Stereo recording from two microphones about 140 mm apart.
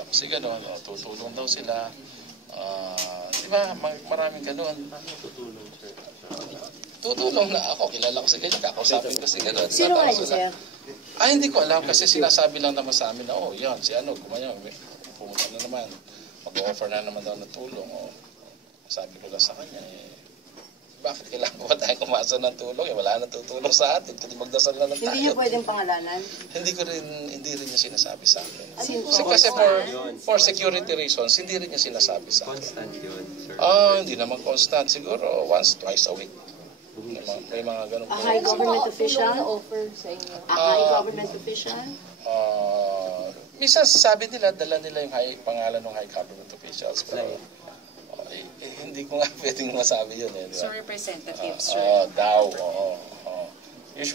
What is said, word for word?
Kasi gano'n, oh, tutulong daw sila. Uh, di ba, maraming gano'n. Tutulong, sir. Tutulong na ako, kilala ko si ganyan, kakausapin ko si gano'n. Sino kayo, sir? Ah, hindi ko alam kasi sinasabi lang naman sa amin na, oh, yan, si ano, kumayan, pumunta na naman, mag-offer na naman daw ng tulong. Oh, sabi ko lang sa kanya, eh, bakit kailangan ko ba tayong kumasa ng tulong? Eh, wala na tutulong sa atin, kundi magdasal na lang tayo. Hindi niyo pwedeng pangalanan? Hindi ko rin, hindi rin niya sinasabi sa akin. Kasi, kasi for, for security reasons, hindi rin niya sinasabi sa akin. Constant yun, sir? Oh, hindi naman constant. Siguro once, twice a week. May mga ganun po. A high government official offer sa inyo? A high government official? Uh, minsan sabi nila, dala nila yung high, pangalan ng high government officials. Pero, Eh, eh, hindi ko nga pwedeng masabi yun eh. So representatives, uh, uh, daw, oo. Uh,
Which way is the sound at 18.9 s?
30° right (ahead or behind).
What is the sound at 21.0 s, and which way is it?
A man's voice, 35° right (ahead or behind).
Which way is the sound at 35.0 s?
20° right (ahead or behind).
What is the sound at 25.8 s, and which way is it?
Speech, 60° left (ahead or behind).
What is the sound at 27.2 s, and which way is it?
A man's voice, 30° right (ahead or behind).